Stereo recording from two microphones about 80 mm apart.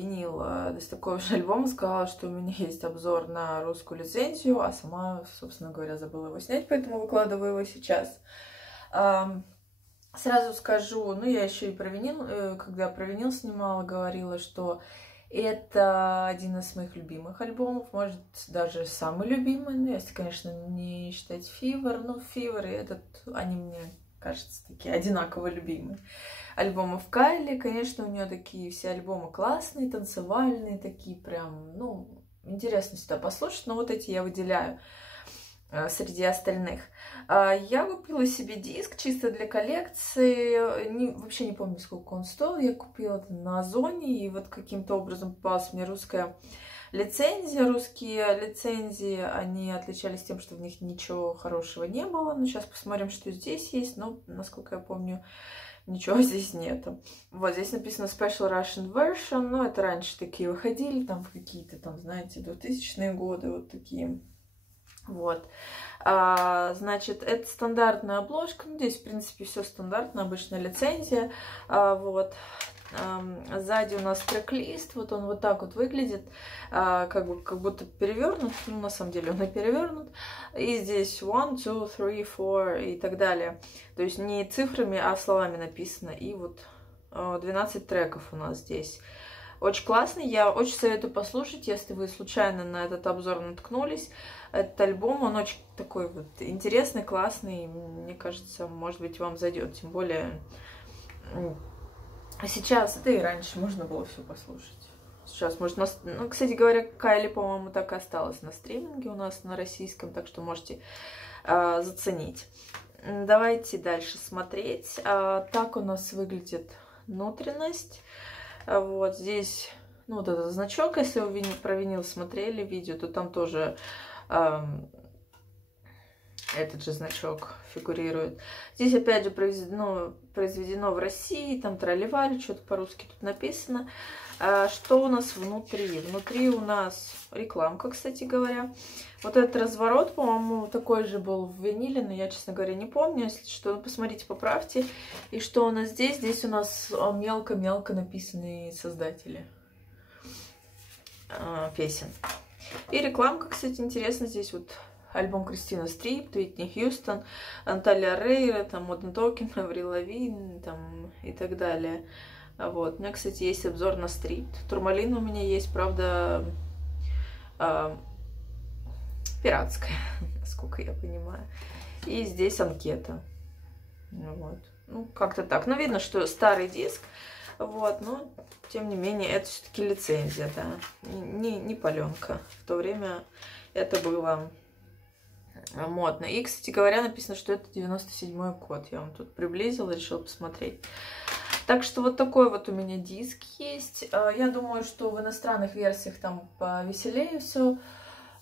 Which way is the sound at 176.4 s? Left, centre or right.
Centre.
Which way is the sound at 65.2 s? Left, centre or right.
Left.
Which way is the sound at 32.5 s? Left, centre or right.
Left.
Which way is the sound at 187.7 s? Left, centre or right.
Centre.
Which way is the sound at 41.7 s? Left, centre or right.
Left.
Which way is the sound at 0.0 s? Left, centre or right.
Left.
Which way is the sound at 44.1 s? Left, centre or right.
Centre.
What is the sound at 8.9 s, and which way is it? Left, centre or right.
Speech, left.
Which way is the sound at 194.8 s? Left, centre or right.
Left.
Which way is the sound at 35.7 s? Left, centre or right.
Left.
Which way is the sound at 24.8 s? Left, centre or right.
Left.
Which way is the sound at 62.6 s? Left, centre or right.
Left.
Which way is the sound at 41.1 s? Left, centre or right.
Left.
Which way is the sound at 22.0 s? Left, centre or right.
Left.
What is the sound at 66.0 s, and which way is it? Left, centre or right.
Speech, centre.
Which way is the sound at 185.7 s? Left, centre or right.
Centre.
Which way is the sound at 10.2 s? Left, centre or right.
Left.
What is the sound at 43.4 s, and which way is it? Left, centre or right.
Speech, left.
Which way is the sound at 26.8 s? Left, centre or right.
Left.